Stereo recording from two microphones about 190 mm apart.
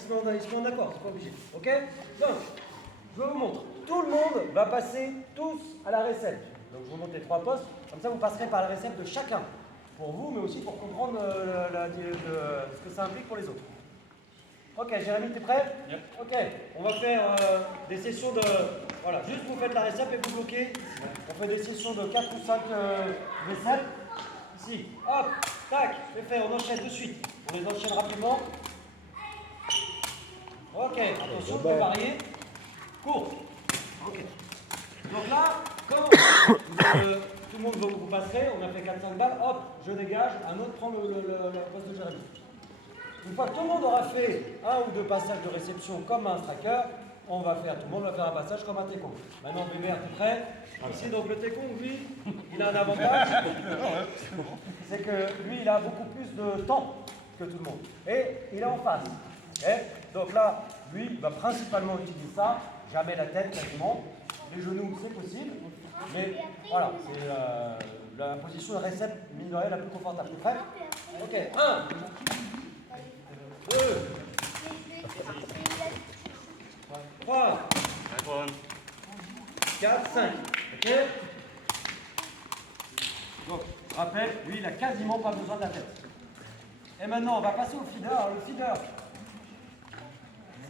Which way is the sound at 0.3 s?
55° left (ahead or behind).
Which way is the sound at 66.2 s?
20° left (ahead or behind).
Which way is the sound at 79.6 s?
60° left (ahead or behind).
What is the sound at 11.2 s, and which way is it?
A woman's voice, 15° left (ahead or behind).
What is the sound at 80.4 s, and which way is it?
Clapping, 5° left (ahead or behind).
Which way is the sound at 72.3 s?
15° right (ahead or behind).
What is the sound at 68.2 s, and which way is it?
Speech, 20° left (ahead or behind).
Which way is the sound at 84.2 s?
10° left (ahead or behind).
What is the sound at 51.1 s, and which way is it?
A man's voice, 45° left (ahead or behind).